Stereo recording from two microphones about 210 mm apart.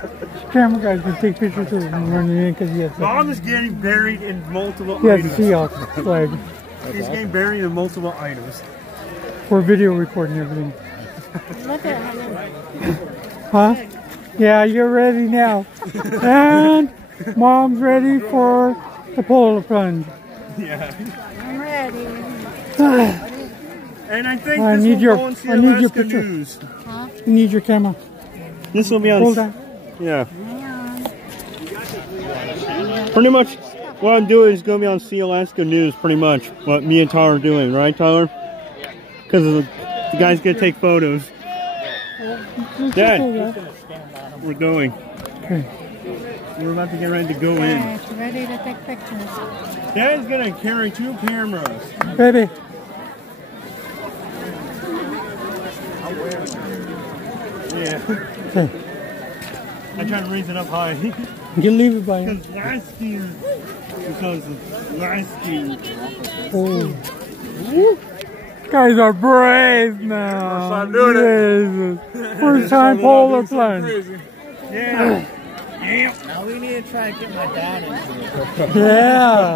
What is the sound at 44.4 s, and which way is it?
Speech, 50° right (ahead or behind).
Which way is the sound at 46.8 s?
55° right (ahead or behind).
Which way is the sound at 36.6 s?
40° right (ahead or behind).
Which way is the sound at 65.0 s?
35° right (ahead or behind).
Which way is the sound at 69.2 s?
10° right (ahead or behind).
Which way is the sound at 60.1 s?
25° right (ahead or behind).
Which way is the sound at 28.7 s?
35° right (ahead or behind).